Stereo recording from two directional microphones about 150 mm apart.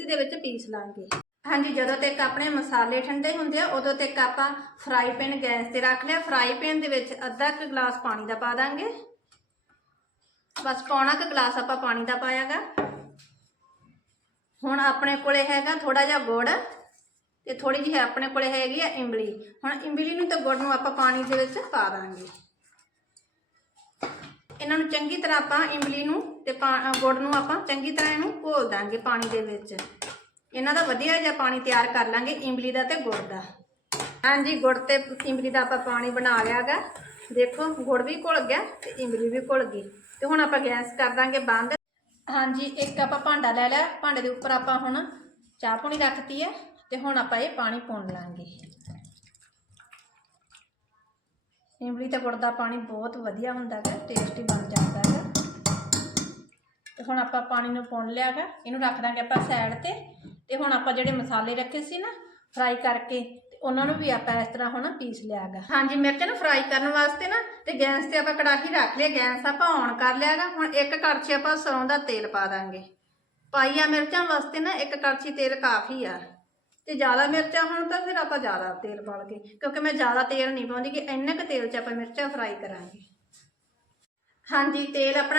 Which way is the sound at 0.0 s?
15° left (ahead or behind).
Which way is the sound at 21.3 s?
20° left (ahead or behind).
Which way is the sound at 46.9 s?
25° left (ahead or behind).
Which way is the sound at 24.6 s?
10° left (ahead or behind).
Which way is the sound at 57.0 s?
30° left (ahead or behind).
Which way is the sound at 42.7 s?
30° left (ahead or behind).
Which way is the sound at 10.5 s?
10° left (ahead or behind).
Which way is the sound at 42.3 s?
30° left (ahead or behind).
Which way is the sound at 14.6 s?
15° left (ahead or behind).